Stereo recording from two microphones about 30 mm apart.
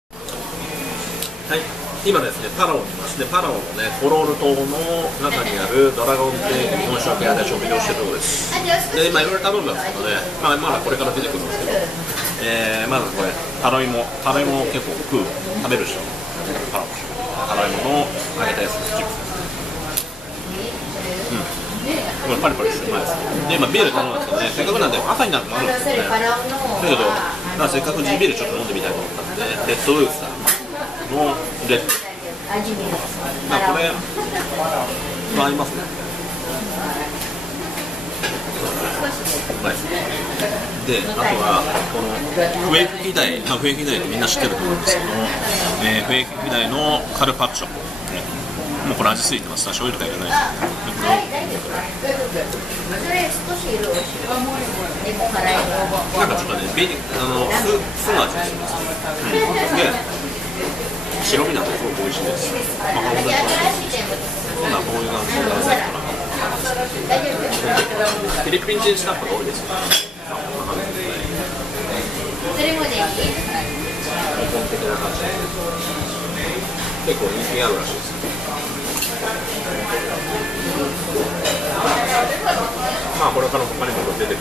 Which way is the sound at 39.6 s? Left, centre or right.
Centre.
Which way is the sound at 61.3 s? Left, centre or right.
Centre.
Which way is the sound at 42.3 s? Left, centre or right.
Centre.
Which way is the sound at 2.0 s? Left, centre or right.
Centre.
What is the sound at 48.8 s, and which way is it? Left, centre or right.
Speech, centre.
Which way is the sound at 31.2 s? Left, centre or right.
Centre.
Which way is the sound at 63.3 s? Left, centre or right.
Centre.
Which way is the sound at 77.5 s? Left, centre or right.
Centre.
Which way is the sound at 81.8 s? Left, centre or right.
Centre.